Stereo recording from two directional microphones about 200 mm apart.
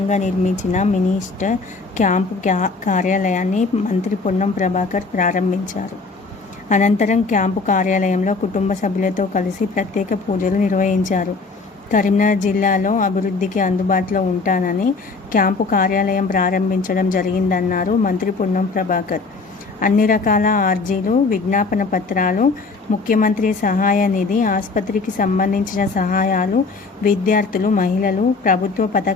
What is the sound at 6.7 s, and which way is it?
A woman's voice, 35° left (ahead or behind).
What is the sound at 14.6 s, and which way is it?
A woman's voice, 45° left (ahead or behind).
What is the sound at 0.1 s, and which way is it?
A woman's voice, 35° left (ahead or behind).